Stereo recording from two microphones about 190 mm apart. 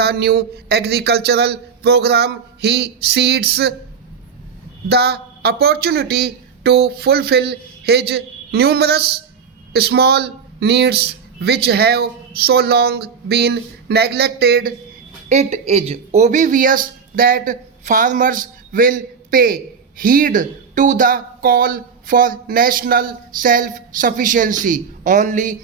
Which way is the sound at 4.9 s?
55° right (ahead or behind).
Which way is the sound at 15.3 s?
35° right (ahead or behind).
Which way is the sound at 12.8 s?
55° right (ahead or behind).